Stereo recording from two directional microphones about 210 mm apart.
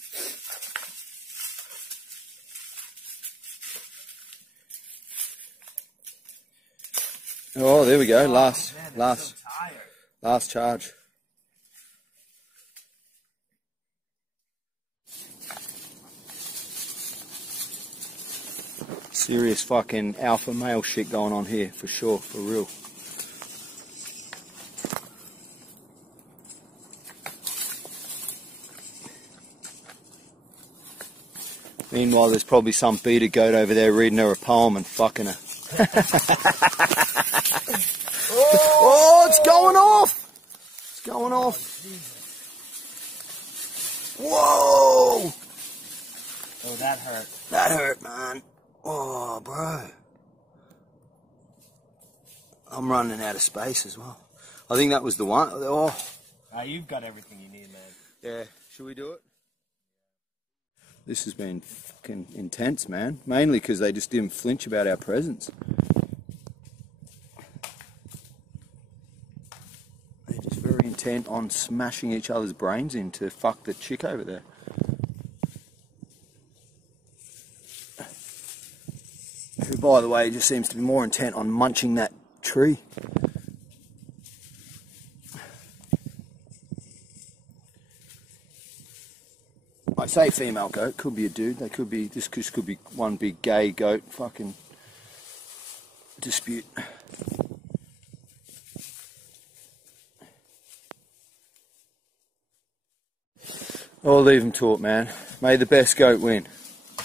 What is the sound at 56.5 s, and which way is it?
Speech, 30° left (ahead or behind).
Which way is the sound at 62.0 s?
25° left (ahead or behind).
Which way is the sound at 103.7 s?
Centre (ahead or behind).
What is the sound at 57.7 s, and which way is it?
Speech, centre (ahead or behind).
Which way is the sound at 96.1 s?
5° right (ahead or behind).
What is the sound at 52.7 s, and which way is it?
Speech, centre (ahead or behind).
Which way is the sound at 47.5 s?
Centre (ahead or behind).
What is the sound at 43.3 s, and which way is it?
Groan, centre (ahead or behind).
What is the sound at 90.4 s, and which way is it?
Speech, 10° left (ahead or behind).